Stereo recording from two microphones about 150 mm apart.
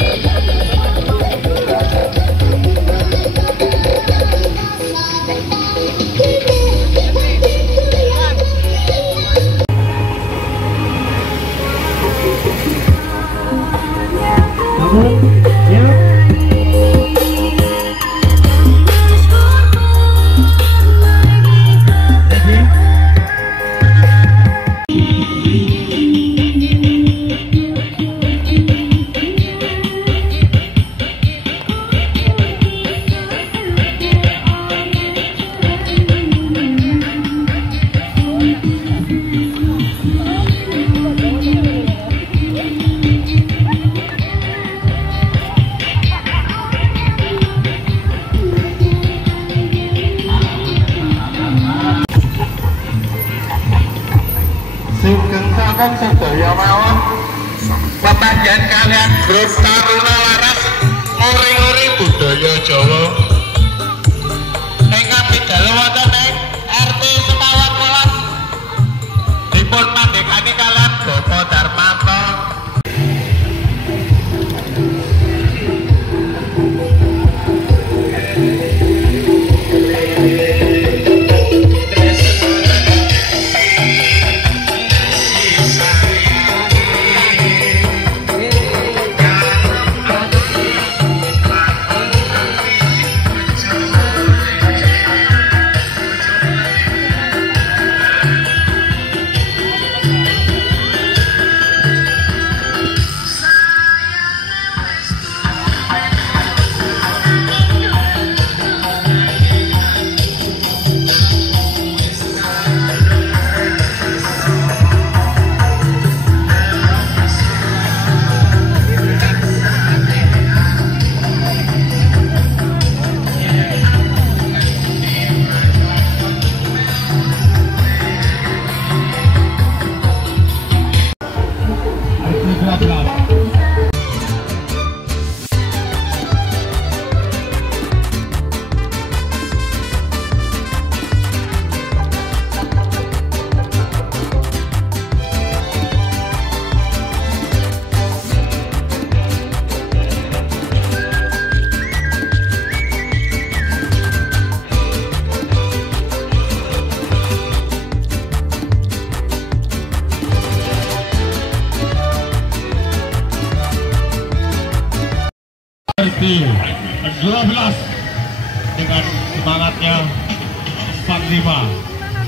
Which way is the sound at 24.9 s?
45° right (ahead or behind).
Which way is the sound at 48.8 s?
35° right (ahead or behind).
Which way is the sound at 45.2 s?
35° right (ahead or behind).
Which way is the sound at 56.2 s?
30° right (ahead or behind).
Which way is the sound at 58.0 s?
90° right.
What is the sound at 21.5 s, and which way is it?
Music, 30° right (ahead or behind).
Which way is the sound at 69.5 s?
35° right (ahead or behind).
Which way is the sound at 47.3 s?
55° right (ahead or behind).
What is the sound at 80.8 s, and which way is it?
Music, 90° right.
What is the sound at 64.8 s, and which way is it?
Music, 40° right (ahead or behind).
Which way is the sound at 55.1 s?
15° right (ahead or behind).